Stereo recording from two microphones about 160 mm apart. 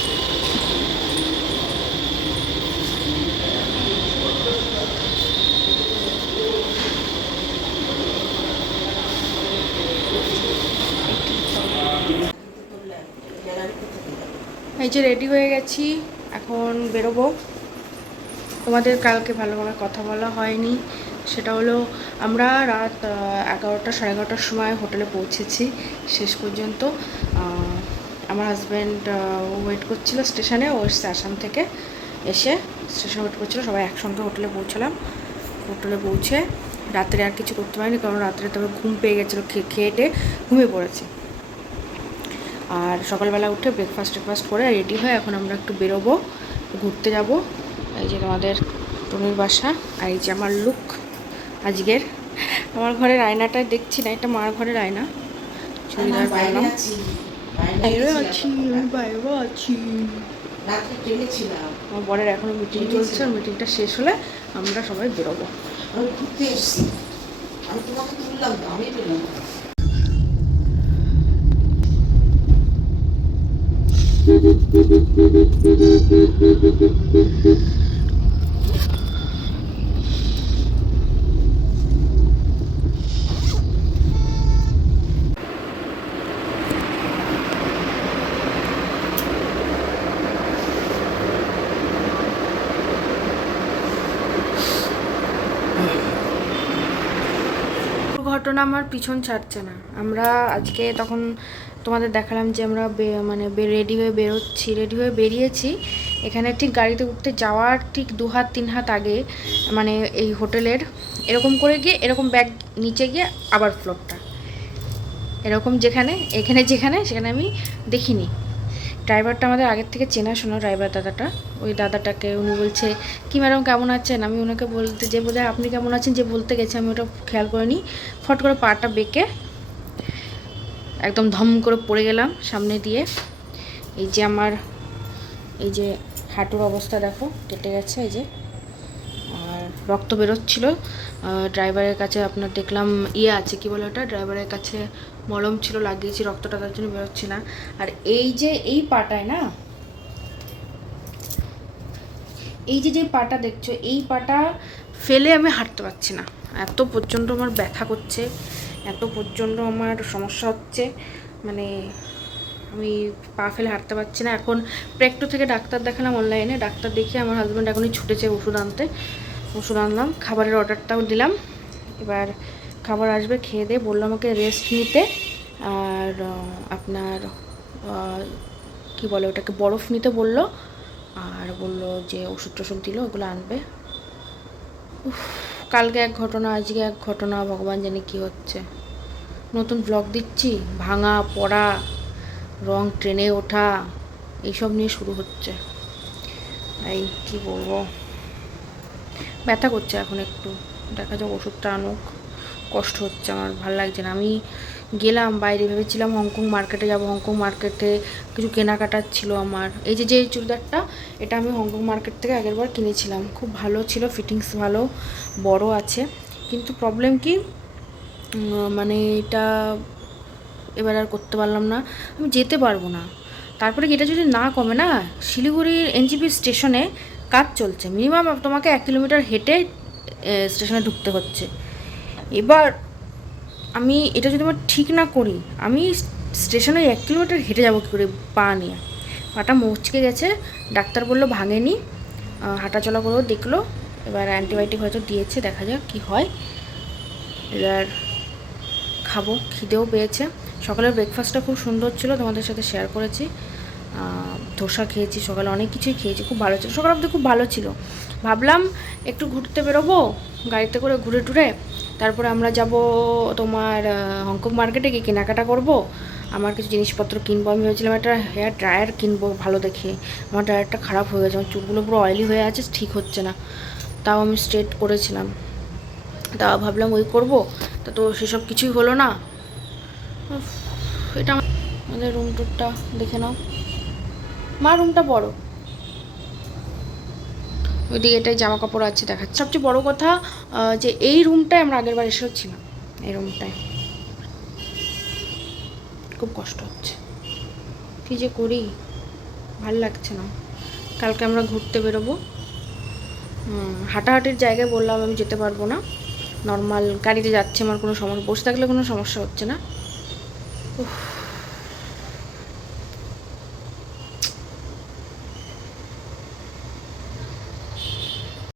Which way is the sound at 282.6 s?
10° right (ahead or behind).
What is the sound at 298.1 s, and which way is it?
A woman's voice, 15° left (ahead or behind).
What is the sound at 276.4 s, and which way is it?
A woman's voice, 15° left (ahead or behind).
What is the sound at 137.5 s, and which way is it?
A woman's voice, 25° right (ahead or behind).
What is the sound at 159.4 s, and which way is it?
A woman's voice, centre (ahead or behind).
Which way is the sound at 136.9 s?
40° right (ahead or behind).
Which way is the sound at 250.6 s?
10° left (ahead or behind).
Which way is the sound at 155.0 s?
15° left (ahead or behind).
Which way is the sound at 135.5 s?
15° right (ahead or behind).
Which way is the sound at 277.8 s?
Centre (ahead or behind).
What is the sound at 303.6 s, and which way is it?
A woman's voice, 10° left (ahead or behind).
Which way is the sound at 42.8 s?
10° left (ahead or behind).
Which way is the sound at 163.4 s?
10° left (ahead or behind).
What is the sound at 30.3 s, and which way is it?
A woman's voice, 15° left (ahead or behind).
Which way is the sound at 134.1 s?
5° left (ahead or behind).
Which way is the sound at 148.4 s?
30° right (ahead or behind).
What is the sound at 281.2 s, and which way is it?
Speech, centre (ahead or behind).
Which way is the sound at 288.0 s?
20° left (ahead or behind).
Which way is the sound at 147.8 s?
15° right (ahead or behind).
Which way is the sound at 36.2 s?
10° left (ahead or behind).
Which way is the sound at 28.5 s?
15° left (ahead or behind).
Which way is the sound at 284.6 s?
30° right (ahead or behind).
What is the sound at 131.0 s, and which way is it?
Speech, 10° left (ahead or behind).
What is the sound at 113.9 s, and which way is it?
Speech, 10° right (ahead or behind).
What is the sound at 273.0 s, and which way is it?
A woman's voice, centre (ahead or behind).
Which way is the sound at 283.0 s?
20° right (ahead or behind).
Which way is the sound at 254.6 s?
15° left (ahead or behind).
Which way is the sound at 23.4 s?
10° left (ahead or behind).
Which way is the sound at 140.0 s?
5° left (ahead or behind).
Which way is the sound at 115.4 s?
Centre (ahead or behind).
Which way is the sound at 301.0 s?
10° left (ahead or behind).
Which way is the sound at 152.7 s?
30° right (ahead or behind).